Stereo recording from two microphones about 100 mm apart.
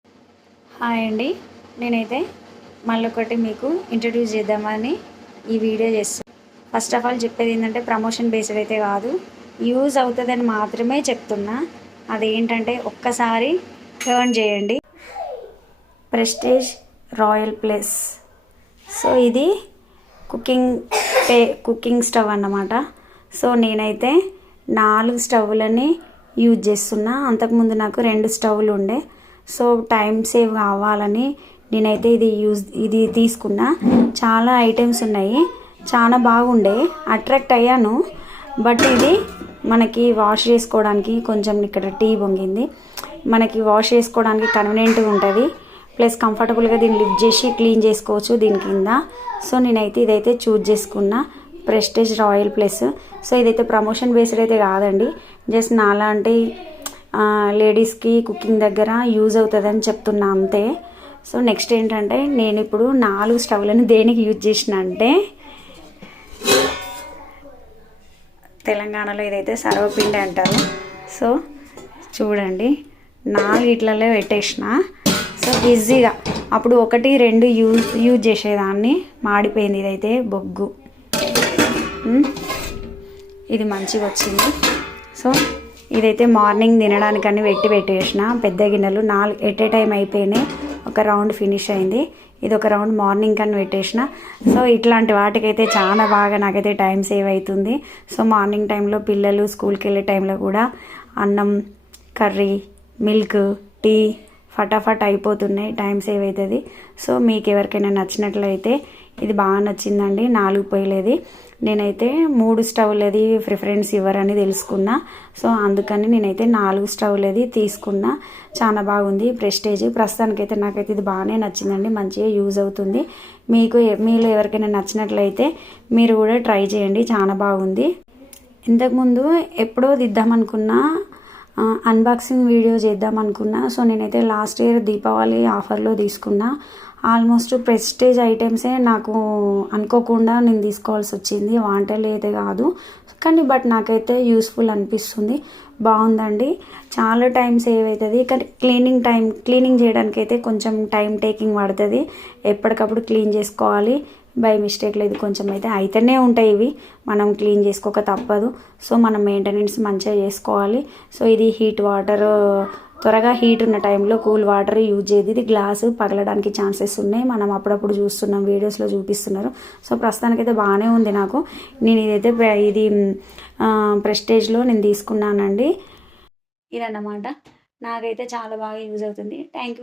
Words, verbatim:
Hi అండి, నేనైతే మళ్ళొకటి మీకు ఇంట్రడ్యూస్ చేద్దామని ఈ వీడియో చేస్తాను. ఫస్ట్ ఆఫ్ ఆల్ చెప్పేది ఏంటంటే ప్రమోషన్ బేస్డ్ అయితే కాదు, యూజ్ అవుతుందని మాత్రమే చెప్తున్నా. అదేంటంటే ఒక్కసారి టర్న్ చేయండి, ప్రెస్టేజ్ రాయల్ ప్లస్. సో ఇది కుకింగ్ పే కుకింగ్ స్టవ్ అన్నమాట. సో నేనైతే నాలుగు స్టవ్లని యూజ్ చేస్తున్నా. అంతకుముందు నాకు రెండు స్టవ్లు ఉండే. సో టైం సేవ్ కావాలని నేనైతే ఇది యూజ్ ఇది తీసుకున్నా. చాలా ఐటమ్స్ ఉన్నాయి, చాలా బాగుండే, అట్రాక్ట్ అయ్యాను. బట్ ఇది మనకి వాష్ చేసుకోవడానికి కొంచెం ఇక్కడ టీ పొంగింది, మనకి వాష్ చేసుకోవడానికి కన్వీనియంట్గా ఉంటుంది, ప్లస్ కంఫర్టబుల్గా దీన్ని లిఫ్ట్ చేసి క్లీన్ చేసుకోవచ్చు దీని కింద. సో నేనైతే ఇదైతే చూజ్ చేసుకున్నా, ప్రెస్టేజ్ రాయల్ ప్లస్. సో ఇదైతే ప్రమోషన్ బేస్డ్ అయితే కాదండి, జస్ట్ నాలాంటి లేడీస్కి కుకింగ్ దగ్గర యూజ్ అవుతుందని చెప్తున్నా అంతే. సో నెక్స్ట్ ఏంటంటే నేను ఇప్పుడు నాలుగు స్టవ్లను దేనికి యూజ్ చేసిన అంటే, తెలంగాణలో ఇదైతే సర్వపిండి అంటారు. సో చూడండి, నాలుగిట్లలో పెట్టేసిన. సో ఈజీగా అప్పుడు ఒకటి రెండు యూజ్ యూజ్ చేసేదాన్ని, మాడిపోయింది. ఇదైతే బొగ్గు, ఇది మంచిగా వచ్చింది. సో ఇదైతే మార్నింగ్ తినడానికని పెట్టి పెట్టేసిన. పెద్ద గిన్నెలు నాలుగు ఎట్ ఏ టైం అయిపోయినాయి, ఒక రౌండ్ ఫినిష్ అయింది. ఇది ఒక రౌండ్ మార్నింగ్ కని పెట్టేసిన. సో ఇట్లాంటి వాటికైతే చాలా బాగా నాకైతే టైం సేవ్ అవుతుంది. సో మార్నింగ్ టైంలో పిల్లలు స్కూల్కి వెళ్ళే టైంలో కూడా అన్నం, కర్రీ, మిల్క్, టీ ఫటాఫట్ అయిపోతున్నాయి, టైం సేవ్ అవుతుంది. సో మీకు ఎవరికైనా నచ్చినట్లయితే ఇది బాగా నచ్చిందండి. నాలుగు పొయ్యిలేది నేనైతే మూడు స్టవ్లది ప్రిఫరెన్స్ ఇవ్వరని తెలుసుకున్నా. సో అందుకని నేనైతే నాలుగు స్టవ్లది తీసుకున్నా. చాలా బాగుంది ప్రెస్టేజ్. ప్రస్తుతానికైతే నాకైతే ఇది బాగానే నచ్చిందండి, మంచిగా యూజ్ అవుతుంది. మీకు మీలో ఎవరికైనా నచ్చినట్లయితే మీరు కూడా ట్రై చేయండి, చాలా బాగుంది. ఇంతకుముందు ఎప్పుడో దిద్దామనుకున్నా, అన్బాక్సింగ్ వీడియో చేద్దామనుకున్నా. సో నేనైతే లాస్ట్ ఇయర్ దీపావళి ఆఫర్లో తీసుకున్నా. ఆల్మోస్ట్ ప్రెస్టేజ్ ఐటమ్సే నాకు అనుకోకుండా నేను తీసుకోవాల్సి వచ్చింది, వాంటలు అయితే కాదు కానీ. బట్ నాకైతే యూస్ఫుల్ అనిపిస్తుంది, బాగుందండి, చాలా టైం సేవ్ అవుతుంది. కానీ క్లీనింగ్ టైం క్లీనింగ్ చేయడానికి అయితే కొంచెం టైం టేకింగ్ పడుతుంది, ఎప్పటికప్పుడు క్లీన్ చేసుకోవాలి. బై మిస్టేక్లో ఇది కొంచెం అయితే అయితేనే ఉంటాయి, ఇవి మనం క్లీన్ చేసుకోక తప్పదు. సో మనం మెయింటెనెన్స్ మంచిగా చేసుకోవాలి. సో ఇది హీట్ వాటర్, త్వరగా హీట్ ఉన్న టైంలో కూల్ వాటర్ యూజ్ చేయదు. ఇది గ్లాసు పగలడానికి ఛాన్సెస్ ఉన్నాయి, మనం అప్పుడప్పుడు చూస్తున్నాం, వీడియోస్లో చూపిస్తున్నారు. సో ప్రస్తుతానికైతే బాగానే ఉంది నాకు. నేను ఇదైతే ఇది ప్రెస్టేజ్లో నేను తీసుకున్నానండి. ఇదన్నమాట, నాకైతే చాలా బాగా యూజ్ అవుతుంది. Thank you.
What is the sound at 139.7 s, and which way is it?
Speech, 35° right (ahead or behind).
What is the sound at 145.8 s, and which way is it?
Speech, 30° right (ahead or behind).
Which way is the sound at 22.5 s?
20° right (ahead or behind).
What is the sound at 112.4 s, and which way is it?
A woman's voice, 20° right (ahead or behind).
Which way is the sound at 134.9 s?
30° right (ahead or behind).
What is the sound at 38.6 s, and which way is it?
A woman's voice, 20° right (ahead or behind).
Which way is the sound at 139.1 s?
15° right (ahead or behind).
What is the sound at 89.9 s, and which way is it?
A woman's voice, 25° right (ahead or behind).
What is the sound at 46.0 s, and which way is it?
A woman's voice, 20° right (ahead or behind).